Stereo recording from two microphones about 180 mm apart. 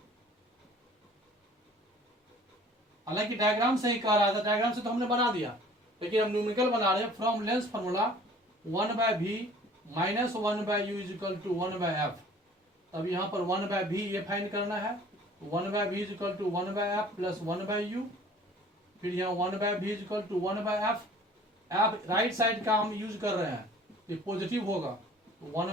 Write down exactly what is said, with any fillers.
हालांकि डायग्राम से ही कह रहा था, डायग्राम से तो हमने बना दिया, लेकिन हम न्यूमेरिकल बना रहे हैं। From lens formula one by भी minus one by you is equal to one by F. अब यहाँ पर वन बाय भी ये फाइंड करना है, वन बाय भी is equal to one by F plus one by you, फिर यहाँ वन बाय भी is equal to one by F. F right side का हम यूज कर रहे हैं, ये पॉजिटिव होगा, वन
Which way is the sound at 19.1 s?
15° right (ahead or behind).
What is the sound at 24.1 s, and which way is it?
Speech, 15° right (ahead or behind).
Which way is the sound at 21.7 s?
15° right (ahead or behind).